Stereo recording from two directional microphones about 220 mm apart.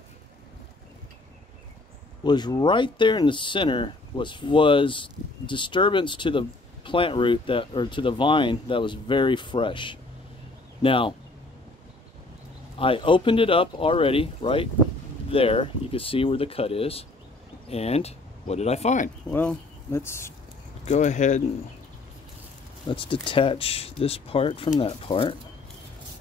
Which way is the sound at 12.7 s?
25° left (ahead or behind).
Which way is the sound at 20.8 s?
30° left (ahead or behind).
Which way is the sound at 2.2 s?
20° left (ahead or behind).